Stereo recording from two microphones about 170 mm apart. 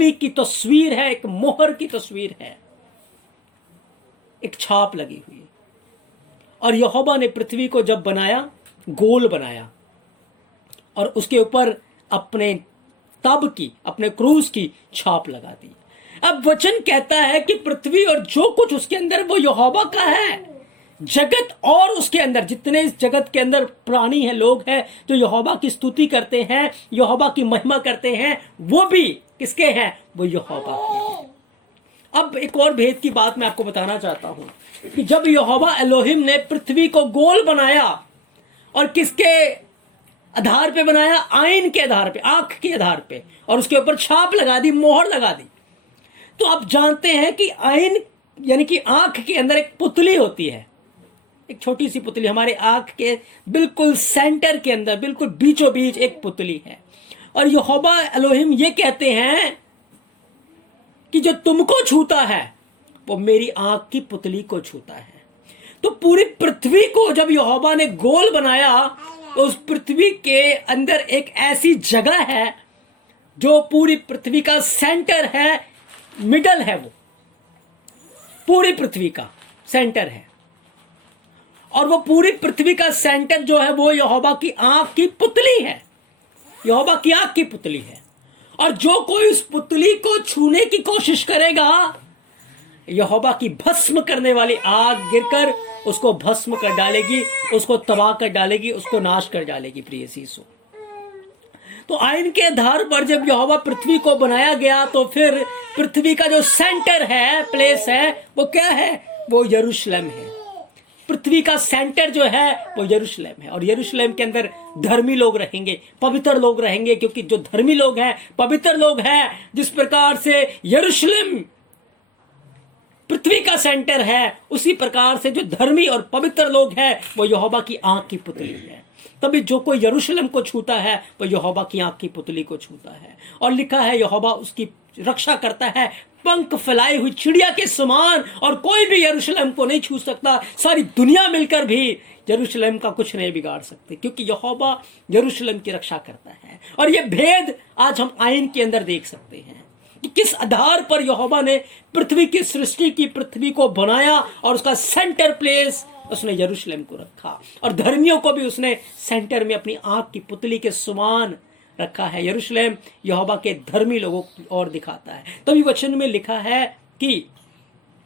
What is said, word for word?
Copy की तस्वीर है, एक मोहर की तस्वीर है, एक छाप लगी हुई है। और यहोवा ने पृथ्वी को जब बनाया, गोल बनाया और उसके ऊपर अपने तब की, अपने क्रूस की छाप लगा दी। अब वचन कहता है कि पृथ्वी और जो कुछ उसके अंदर वो यहोवा का है। जगत और उसके अंदर जितने इस जगत के अंदर प्राणी हैं, लोग हैं जो यहोवा की स्तुति करते हैं, यहोवा की महिमा करते हैं, वो भी किसके हैं? वो यहोवा के हैं। अब एक और भेद की बात मैं आपको बताना चाहता हूं कि जब यहोवा एलोहिम ने पृथ्वी को गोल बनाया, और किसके आधार पे बनाया? आइन के आधार पे, आंख के आधार पे, और उसके ऊपर छाप लगा दी, मोहर लगा दी। तो आप जानते हैं कि आइन यानी कि आंख के अंदर एक पुतली होती है, एक छोटी सी पुतली। हमारे आंख के बिल्कुल सेंटर के अंदर, बिल्कुल बीचों बीच एक पुतली है। और यहोवा एलोहिम ये कहते हैं कि जो तुमको छूता है वो मेरी आंख की पुतली को छूता है। तो पूरी पृथ्वी को जब यहोवा ने गोल बनाया, तो उस पृथ्वी के अंदर एक ऐसी जगह है जो पूरी पृथ्वी का सेंटर है, मिडल है, वो पूरी पृथ्वी का सेंटर है। और वो पूरी पृथ्वी का सेंटर जो है वो यहोवा की आंख की पुतली है, यहोवा की आंख की पुतली है। और जो कोई उस पुतली को छूने की कोशिश करेगा, यहोवा की भस्म करने वाली आग गिरकर उसको भस्म कर डालेगी, उसको तबाह कर डालेगी, उसको नाश कर डालेगी। प्रिय सीसो, तो आइन के आधार पर जब यहोवा पृथ्वी को बनाया गया, तो फिर पृथ्वी का जो सेंटर है, प्लेस है, वो क्या है? वो यरूशलेम है। पृथ्वी का सेंटर जो है वो यरूशलेम है। और यरूशलेम के अंदर धर्मी लोग रहेंगे, पवित्र लोग रहेंगे, क्योंकि जो धर्मी लोग हैं, पवित्र लोग हैं, जिस प्रकार से यरूशलेम पृथ्वी का सेंटर है, उसी प्रकार से जो धर्मी और पवित्र लोग हैं वो यहोवा की आंख की पुतली है। तभी जो कोई यरूशलेम को छूता है वो यहोवा की आंख की पुतली को छूता है। और लिखा है यहोवा उसकी रक्षा करता है पंख फैलाई हुई चिड़िया के समान, और कोई भी यरूशलेम को नहीं छू सकता। सारी दुनिया मिलकर भी यरूशलेम का कुछ नहीं बिगाड़ सकते, क्योंकि यहोवा यरूशलेम की रक्षा करता है। और ये भेद आज हम आइन के अंदर देख सकते हैं कि किस आधार पर यहोवा ने पृथ्वी की सृष्टि की, पृथ्वी को बनाया, और उसका सेंटर प्लेस उसने यरूशलेम को रखा। और धर्मियों को भी उसने सेंटर में अपनी आंख की पुतली के समान रखा है। यरूशलेम यहोवा के धर्मी लोगों की ओर दिखाता है। तभी वचन में लिखा है कि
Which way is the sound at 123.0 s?
50° left (ahead or behind).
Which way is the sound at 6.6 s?
50° left (ahead or behind).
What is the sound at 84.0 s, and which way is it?
Speech, 55° left (ahead or behind).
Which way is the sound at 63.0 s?
55° left (ahead or behind).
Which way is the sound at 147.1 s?
50° left (ahead or behind).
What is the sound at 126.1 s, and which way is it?
Speech, 50° left (ahead or behind).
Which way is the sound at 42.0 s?
50° left (ahead or behind).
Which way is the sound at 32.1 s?
50° left (ahead or behind).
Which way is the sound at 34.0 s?
35° left (ahead or behind).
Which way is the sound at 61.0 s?
55° left (ahead or behind).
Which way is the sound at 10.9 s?
45° left (ahead or behind).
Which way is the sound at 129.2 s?
50° left (ahead or behind).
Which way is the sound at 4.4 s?
45° left (ahead or behind).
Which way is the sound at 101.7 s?
45° left (ahead or behind).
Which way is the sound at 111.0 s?
50° left (ahead or behind).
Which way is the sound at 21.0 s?
50° left (ahead or behind).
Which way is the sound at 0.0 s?
50° left (ahead or behind).